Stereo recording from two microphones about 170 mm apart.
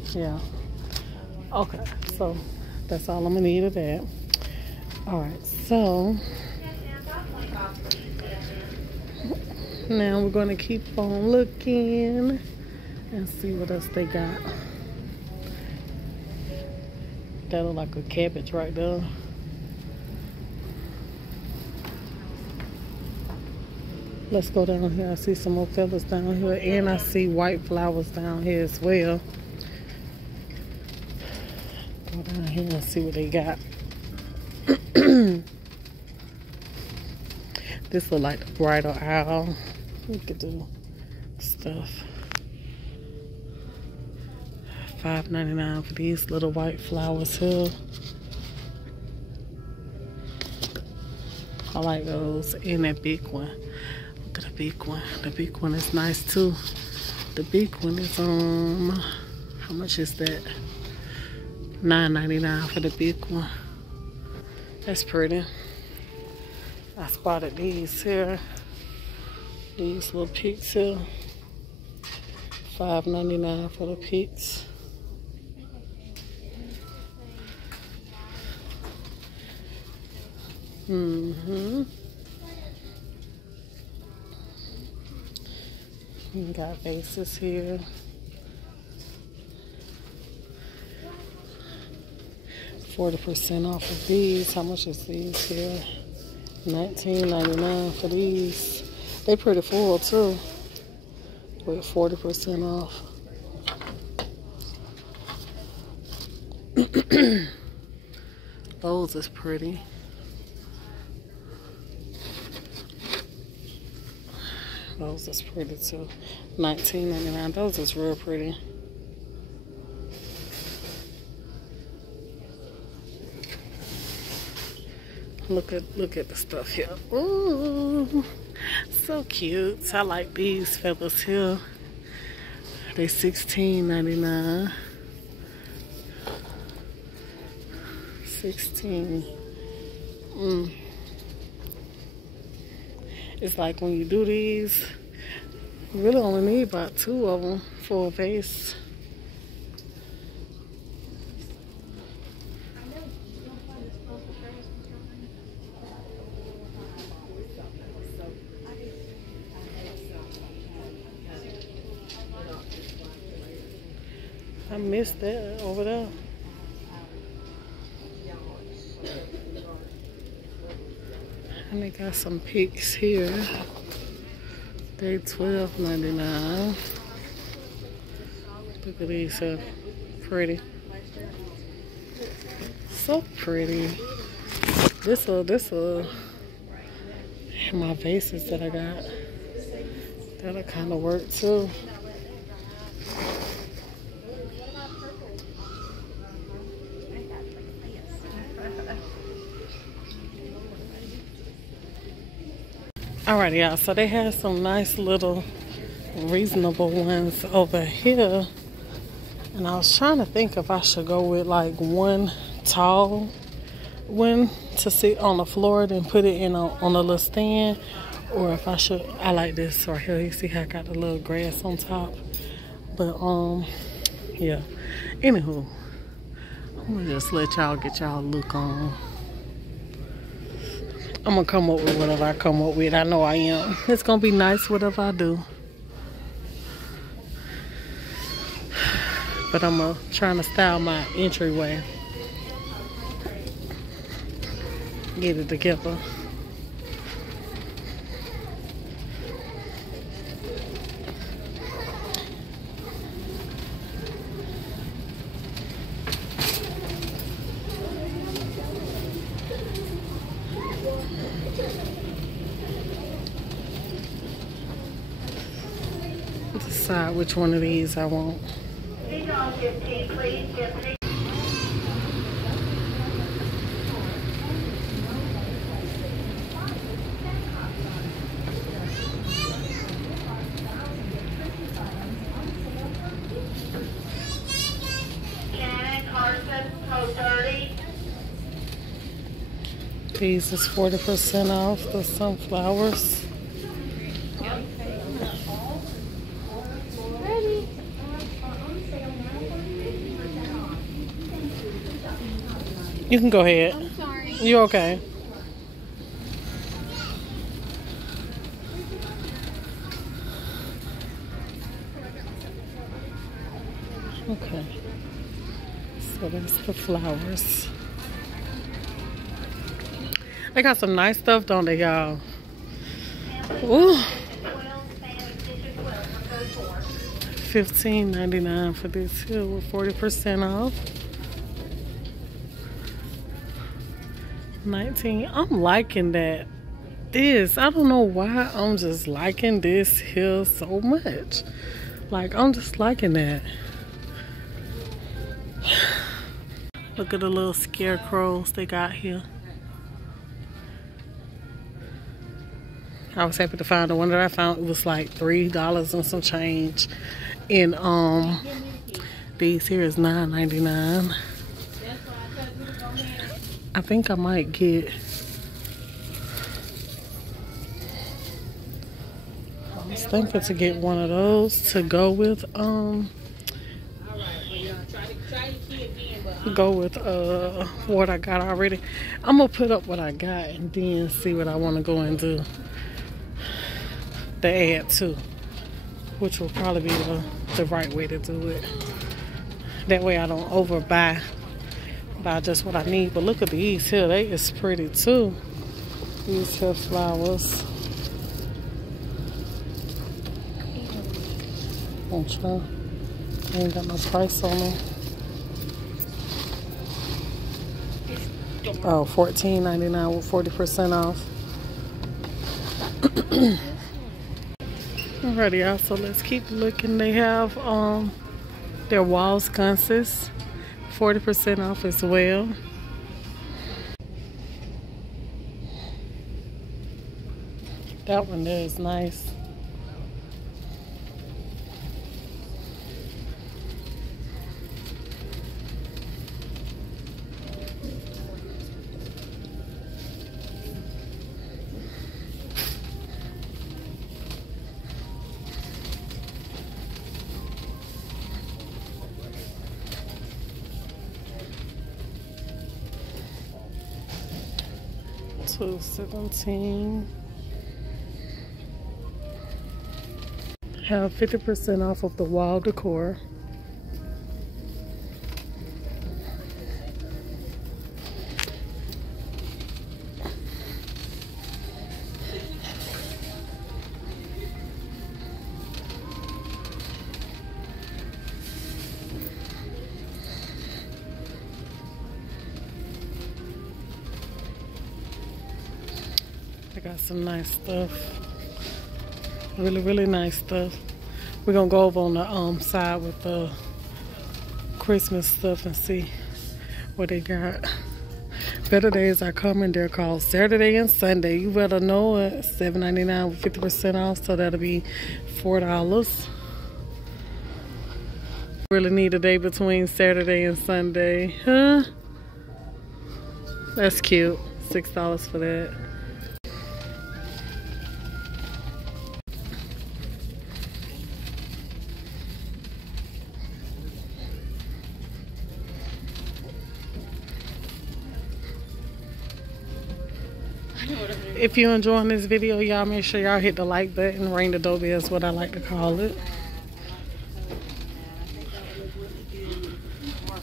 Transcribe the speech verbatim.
Yeah. Okay, so that's all I'm gonna need of that. All right, so now we're gonna keep on looking and see what else they got. That look like a cabbage right there. Let's go down here. I see some more feathers down here, and I see white flowers down here as well. Go down here and see what they got. This look like the bridal owl. Look at the stuff. five ninety-nine for these little white flowers here. I like those. And that big one. Look at the big one. The big one is nice too. The big one is um how much is that? nine ninety-nine for the big one. That's pretty. I spotted these here. These little picks here. five ninety-nine for the picks. Mm-hmm. We got vases here. forty percent off of these. How much is these here? nineteen ninety-nine for these. They pretty full too. With forty percent off. Those is pretty. Those is pretty too. nineteen ninety-nine. Those is real pretty. Look at look at the stuff here. Ooh, so cute. I like these feathers here. They sixteen ninety-nine. Sixteen. Mm. It's like when you do these, you really only need about two of them for a vase. I missed that over there. And they got some picks here. They twelve ninety-nine. Look at these, uh, pretty. So pretty. This uh, this uh, my vases that I got. That'll kind of work too. Alright, y'all, so they have some nice little reasonable ones over here, and I was trying to think if I should go with like one tall one to sit on the floor and put it in a, on a little stand, or if I should, I like this right here. You see how I got the little grass on top, but um yeah, anywho, I'm gonna just let y'all get y'all look on. I'm gonna come up with whatever I come up with. I know I am. It's gonna be nice whatever I do. But I'm uh, trying to style my entryway. Get it together. Decide which one of these I want. fifteen, please. Cannon, Carson, code thirty. These is forty percent off the sunflowers. You can go ahead. I'm sorry. You okay? Okay. So that's the flowers. They got some nice stuff, don't they, y'all? Ooh. fifteen ninety-nine for this here with forty percent off. nineteen. I'm liking that. This, I don't know why I'm just liking this here so much. Like, I'm just liking that. Look at the little scarecrows they got here. I was happy to find the one that I found. It was like three dollars and some change. And um, these here is nine ninety-nine. I think I might get. I was thinking to get one of those to go with um. Go with uh what I got already. I'm gonna put up what I got and then see what I want to go and do to add to, which will probably be the, the right way to do it. That way I don't overbuy, buy just what I need. But look at these here, they is pretty too. These here flowers. I'm trying. I ain't got no price on them. Oh, fourteen ninety-nine with forty percent off. Alrighty, y'all, so let's keep looking. They have um their wall sconces, forty percent off as well. That one there is nice. two seventeen. Have fifty percent off of the wall decor. I got some nice stuff. Really, really nice stuff. We're gonna go over on the um side with the Christmas stuff and see what they got. Better days are coming. They're called Saturday and Sunday. You better know it. seven ninety-nine with fifty percent off, so that'll be four dollars. Really need a day between Saturday and Sunday, huh? That's cute. six dollars for that. If you're enjoying this video, y'all make sure y'all hit the like button, ring the doorbell is what I like to call it.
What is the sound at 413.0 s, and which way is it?
Throat clearing, 30° left (ahead or behind).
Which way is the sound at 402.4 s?
20° left (ahead or behind).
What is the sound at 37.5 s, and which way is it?
Speech, 5° left (ahead or behind).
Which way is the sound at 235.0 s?
15° left (ahead or behind).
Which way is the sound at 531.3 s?
10° left (ahead or behind).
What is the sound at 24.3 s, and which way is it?
Speech, 25° right (ahead or behind).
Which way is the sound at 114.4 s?
10° left (ahead or behind).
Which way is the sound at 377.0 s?
10° left (ahead or behind).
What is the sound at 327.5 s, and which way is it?
Speech, 15° left (ahead or behind).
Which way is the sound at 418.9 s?
20° left (ahead or behind).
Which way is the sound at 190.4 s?
15° left (ahead or behind).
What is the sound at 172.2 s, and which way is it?
Speech, 15° left (ahead or behind).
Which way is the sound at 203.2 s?
5° left (ahead or behind).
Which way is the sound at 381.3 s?
25° left (ahead or behind).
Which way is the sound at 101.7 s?
20° left (ahead or behind).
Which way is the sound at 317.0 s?
20° left (ahead or behind).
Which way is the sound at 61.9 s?
10° left (ahead or behind).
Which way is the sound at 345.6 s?
30° left (ahead or behind).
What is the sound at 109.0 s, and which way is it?
Speech, centre (ahead or behind).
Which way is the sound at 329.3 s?
10° left (ahead or behind).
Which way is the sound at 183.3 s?
15° left (ahead or behind).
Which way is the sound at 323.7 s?
20° left (ahead or behind).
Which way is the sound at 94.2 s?
20° left (ahead or behind).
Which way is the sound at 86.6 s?
20° left (ahead or behind).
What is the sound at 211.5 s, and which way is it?
Speech, 25° left (ahead or behind).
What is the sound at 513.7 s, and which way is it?
Speech, 15° left (ahead or behind).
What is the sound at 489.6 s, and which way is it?
Speech, 10° left (ahead or behind).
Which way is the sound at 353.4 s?
20° left (ahead or behind).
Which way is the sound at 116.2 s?
15° left (ahead or behind).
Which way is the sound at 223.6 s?
25° left (ahead or behind).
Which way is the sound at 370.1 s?
25° left (ahead or behind).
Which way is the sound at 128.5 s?
10° left (ahead or behind).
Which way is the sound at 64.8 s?
25° left (ahead or behind).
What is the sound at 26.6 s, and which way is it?
Speech, centre (ahead or behind).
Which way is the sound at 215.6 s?
5° left (ahead or behind).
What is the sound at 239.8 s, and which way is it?
Speech, 15° left (ahead or behind).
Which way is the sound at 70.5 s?
25° left (ahead or behind).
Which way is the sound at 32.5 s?
5° left (ahead or behind).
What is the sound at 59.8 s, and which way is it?
Speech, 15° left (ahead or behind).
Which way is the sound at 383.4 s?
5° left (ahead or behind).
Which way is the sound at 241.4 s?
15° left (ahead or behind).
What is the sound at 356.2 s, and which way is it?
Speech, 15° left (ahead or behind).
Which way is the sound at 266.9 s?
15° left (ahead or behind).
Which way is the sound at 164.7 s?
5° left (ahead or behind).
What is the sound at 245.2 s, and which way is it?
Speech, 20° left (ahead or behind).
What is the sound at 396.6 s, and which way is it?
Speech, 20° left (ahead or behind).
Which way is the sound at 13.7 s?
20° right (ahead or behind).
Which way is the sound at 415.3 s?
15° left (ahead or behind).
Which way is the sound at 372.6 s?
20° left (ahead or behind).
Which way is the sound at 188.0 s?
20° left (ahead or behind).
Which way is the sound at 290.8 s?
20° left (ahead or behind).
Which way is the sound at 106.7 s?
35° left (ahead or behind).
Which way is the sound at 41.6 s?
5° right (ahead or behind).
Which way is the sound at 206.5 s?
20° left (ahead or behind).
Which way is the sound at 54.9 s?
15° left (ahead or behind).